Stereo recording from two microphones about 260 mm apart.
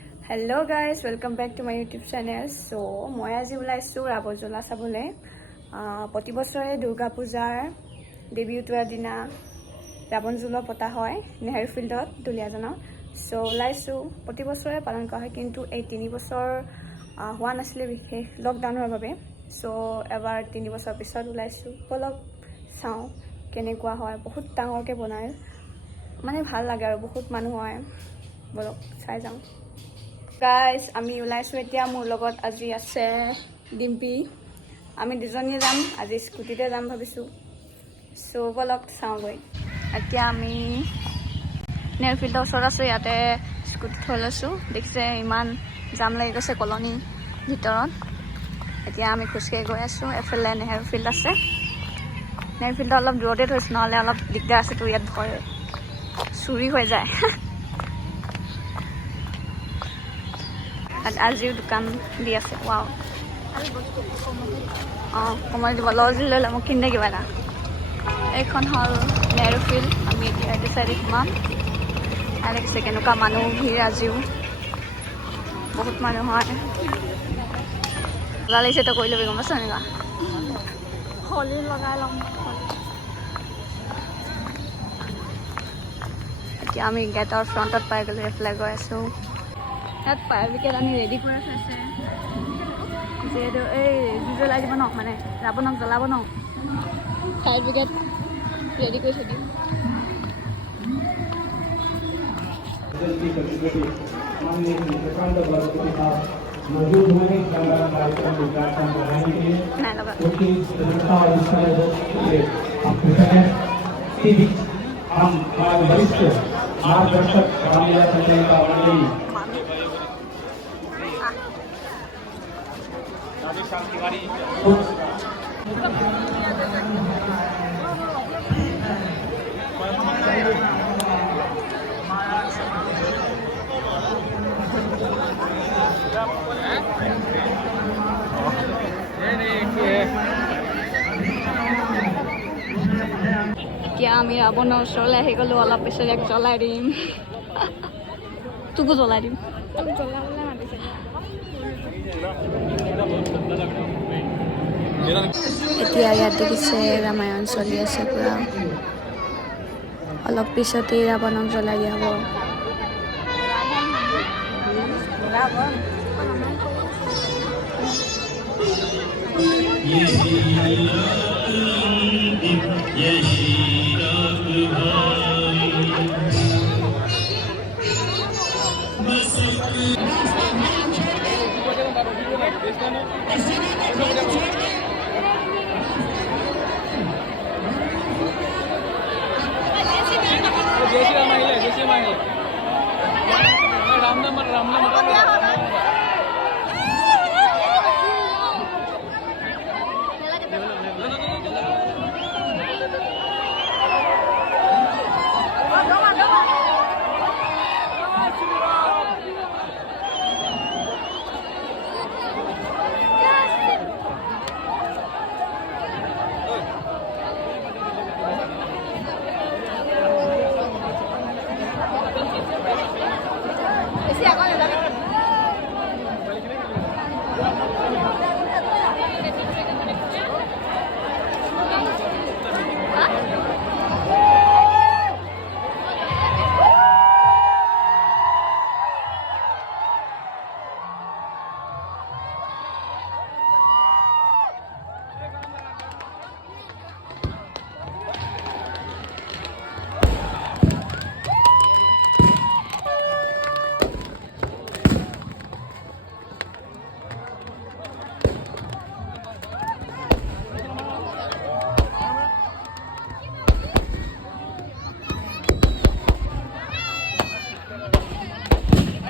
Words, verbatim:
Hello guys, welcome back to my YouTube channel. চ' মই আজি ওলাইছোঁ ৰাবৰজোলা চাবলৈ। প্ৰতি বছৰে দুৰ্গা পূজাৰ দেৱী উটোৱাৰ দিনা ৰাৱণজোলা পতা হয় নেহেৰু ফিল্ডত, দুলীয়াজানত। চ' ওলাইছোঁ, প্ৰতি বছৰে পালন কৰা হয়, কিন্তু এই তিনি বছৰ হোৱা নাছিলে বিশেষ লকডাউনৰ বাবে। চ' এবাৰ তিনি বছৰ পিছত ওলাইছোঁ, অলপ চাওঁ কেনেকুৱা হয়। বহুত ডাঙৰকৈ বনায়, মানে ভাল লাগে আৰু বহুত মানুহ হয়। বলক চাই যাওঁ। গাইজ, আমি ওলাইছোঁ এতিয়া। মোৰ লগত আজি আছে ডিম্পি। আমি দুজনীয়ে যাম, আজি স্কুটিতে যাম ভাবিছোঁ। চ' বলক চাওঁগৈ। এতিয়া আমি নেহেৰু ফিল্ডৰ ওচৰত আছোঁ, ইয়াতে স্কুটি থৈ লৈছোঁ। দেখিছে ইমান জাম লাগি গৈছে কলনী ভিতৰত। এতিয়া আমি খোজকাঢ়ি গৈ আছোঁ। এফালে নেহেৰু ফিল্ড আছে। নেহেৰু ফিল্ডত অলপ দূৰতে থৈছোঁ, নহ'লে অলপ দিগদাৰ আছেতো, ইয়াত ভয় চুৰি হৈ যায়। আজিও দোকান দি আছে। ৱাও, অঁ কমাই দিব, লজ লৈ ল'ম মোক কিনে কিবা এটা। এইখন হ'ল নেহেৰু ফিল্ড। আমি এতিয়া এইটো চাইডে সোমাম। ভাল লাগিছে কেনেকুৱা মানুহ ভিৰ, আজিও বহুত মানুহ হয়। ভাল লাগিছে, তই কৰি ল'বি, গম পাইছ এনেকুৱা হলি লগাই ল'ম। এতিয়া আমি গেটৰ ফ্ৰণ্টত পাই গ'লোঁ, এইফালে গৈ আছোঁ। ইয়াত ফায়াৰ ব্ৰিগেড আনি ৰেডি কৰি থৈছে, যিহেতু এই জুই জ্বলাই দিব ন, মানে ৰাৱণক জ্বলাব ন, ফায়াৰ ব্ৰিগেড ৰেডি কৰি থৈ দিম। मार्गदर्शक रामलीला संचालिका मंडली राधेश्याम तिवारी এতিয়া আমি ৰাৱণৰ ওচৰলৈ আহি গ'লোঁ। অলপ পিছত এক জ্বলাই দিম, তোকো জ্বলাই দিম। এতিয়া ইয়াত দেখিছে ৰামায়ণ চলি আছে পুৰা। অলপ পিছতেই ৰাৱণক জ্বলাই দিয়া হ'ব।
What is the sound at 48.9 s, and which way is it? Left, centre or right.
Speech, centre.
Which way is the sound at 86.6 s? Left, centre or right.
Centre.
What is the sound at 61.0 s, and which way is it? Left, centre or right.
Speech, centre.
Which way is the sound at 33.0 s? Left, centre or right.
Centre.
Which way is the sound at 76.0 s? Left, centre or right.
Centre.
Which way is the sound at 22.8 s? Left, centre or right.
Centre.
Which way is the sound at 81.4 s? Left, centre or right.
Centre.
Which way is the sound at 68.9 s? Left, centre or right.
Centre.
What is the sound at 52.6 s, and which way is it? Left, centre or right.
Speech, centre.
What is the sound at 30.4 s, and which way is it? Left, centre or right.
A woman's voice, centre.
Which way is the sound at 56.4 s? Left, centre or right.
Centre.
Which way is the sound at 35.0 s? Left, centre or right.
Centre.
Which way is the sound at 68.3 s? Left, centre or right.
Centre.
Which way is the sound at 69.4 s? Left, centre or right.
Centre.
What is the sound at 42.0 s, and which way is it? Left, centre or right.
Speech, centre.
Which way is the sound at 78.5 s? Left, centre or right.
Centre.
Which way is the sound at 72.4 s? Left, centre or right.
Centre.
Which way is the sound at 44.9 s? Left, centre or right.
Centre.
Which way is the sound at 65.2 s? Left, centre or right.
Centre.